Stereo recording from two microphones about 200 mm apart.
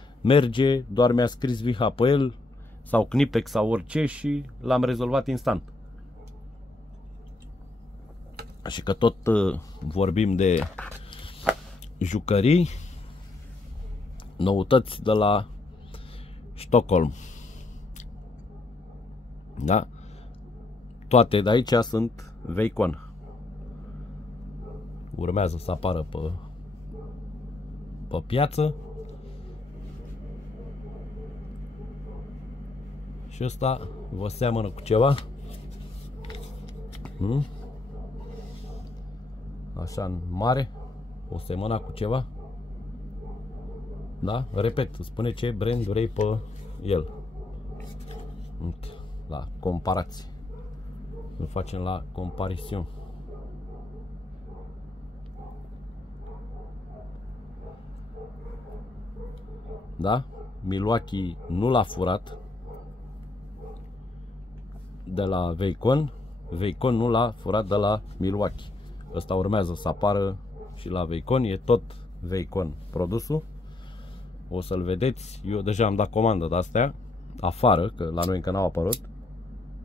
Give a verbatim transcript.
merge, doar mi-a scris Viha pe el sau Knipex sau orice și l-am rezolvat instant. Și că tot uh, vorbim de jucării, noutăți de la Stockholm. Da? Toate de aici sunt Veicon. Urmează să apară pe, pe piață. Și ăsta vă seamănă cu ceva? Hmm? Așa în mare? O semăna cu ceva? Da? Repet, spune ce brand vrei pe el. La comparații. Îl facem la comparație. Da? Milwaukee nu l-a furat de la Veicon. Veicon nu l-a furat de la Milwaukee. Ăsta urmează să apară și la Veicon. E tot Veicon produsul. O să-l vedeți. Eu deja am dat comandă de astea afară, că la noi încă n-au apărut.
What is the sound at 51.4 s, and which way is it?
Speech, 30° left (ahead or behind).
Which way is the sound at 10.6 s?
5° left (ahead or behind).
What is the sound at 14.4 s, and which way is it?
Speech, 25° left (ahead or behind).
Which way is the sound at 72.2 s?
15° left (ahead or behind).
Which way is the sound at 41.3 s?
30° left (ahead or behind).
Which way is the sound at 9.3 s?
5° left (ahead or behind).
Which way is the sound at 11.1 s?
25° left (ahead or behind).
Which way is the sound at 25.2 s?
35° left (ahead or behind).